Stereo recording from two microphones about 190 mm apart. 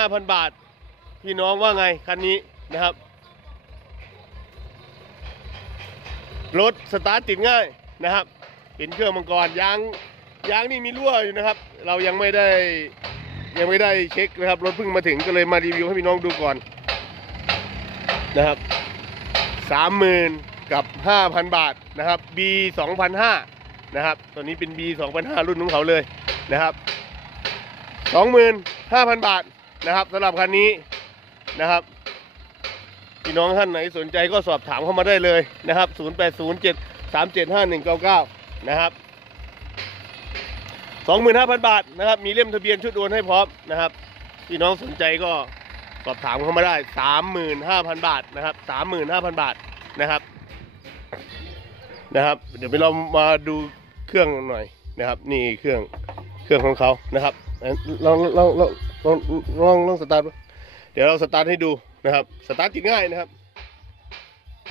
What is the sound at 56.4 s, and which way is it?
Speech, 15° right (ahead or behind).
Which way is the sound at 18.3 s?
20° right (ahead or behind).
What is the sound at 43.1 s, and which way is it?
Speech, 15° right (ahead or behind).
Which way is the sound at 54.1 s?
25° right (ahead or behind).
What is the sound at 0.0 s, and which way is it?
Speech, 25° right (ahead or behind).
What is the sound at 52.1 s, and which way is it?
Speech, 15° right (ahead or behind).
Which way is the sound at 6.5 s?
25° right (ahead or behind).